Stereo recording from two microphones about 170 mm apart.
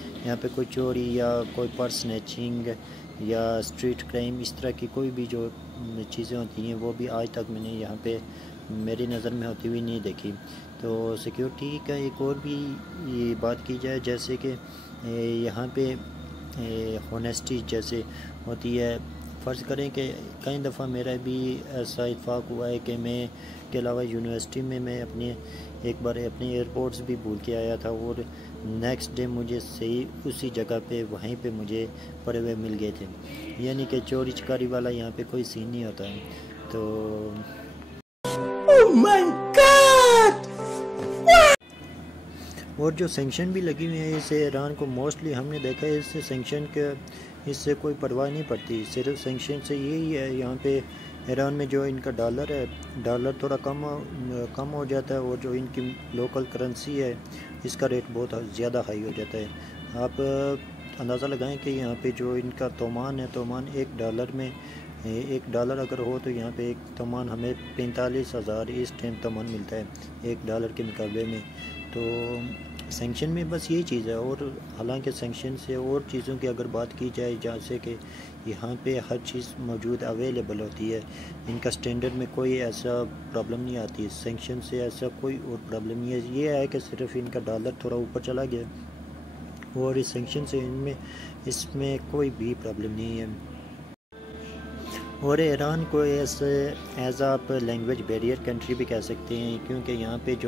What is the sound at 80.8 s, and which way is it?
Speech, 65° left (ahead or behind).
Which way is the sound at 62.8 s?
25° left (ahead or behind).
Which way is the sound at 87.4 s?
20° left (ahead or behind).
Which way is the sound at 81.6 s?
Centre (ahead or behind).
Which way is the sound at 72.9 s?
Centre (ahead or behind).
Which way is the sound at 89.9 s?
5° right (ahead or behind).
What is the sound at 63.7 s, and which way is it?
Speech, centre (ahead or behind).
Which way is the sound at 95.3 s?
Centre (ahead or behind).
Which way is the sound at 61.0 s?
Centre (ahead or behind).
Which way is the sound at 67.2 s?
Centre (ahead or behind).